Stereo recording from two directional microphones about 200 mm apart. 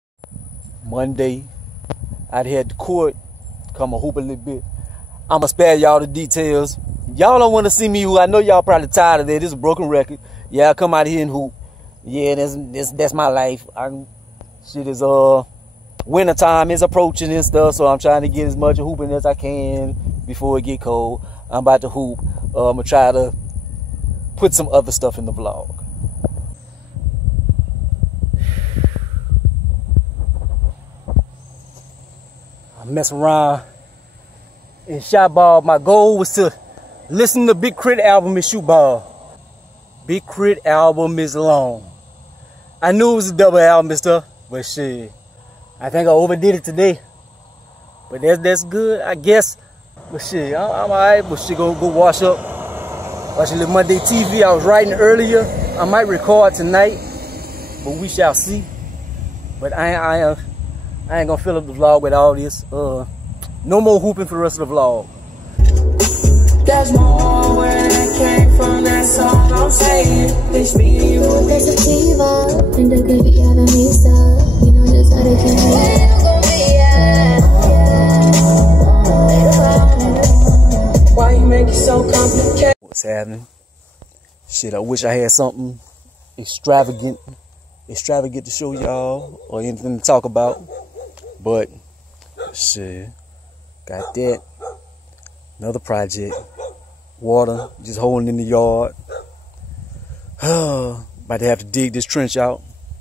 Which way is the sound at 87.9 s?
20° left (ahead or behind).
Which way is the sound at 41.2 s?
Centre (ahead or behind).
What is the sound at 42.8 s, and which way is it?
Speech, centre (ahead or behind).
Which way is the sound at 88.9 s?
5° left (ahead or behind).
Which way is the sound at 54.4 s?
5° right (ahead or behind).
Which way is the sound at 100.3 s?
10° left (ahead or behind).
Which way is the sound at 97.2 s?
15° left (ahead or behind).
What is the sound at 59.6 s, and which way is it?
Speech, centre (ahead or behind).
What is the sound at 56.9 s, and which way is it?
Vehicle, 50° right (ahead or behind).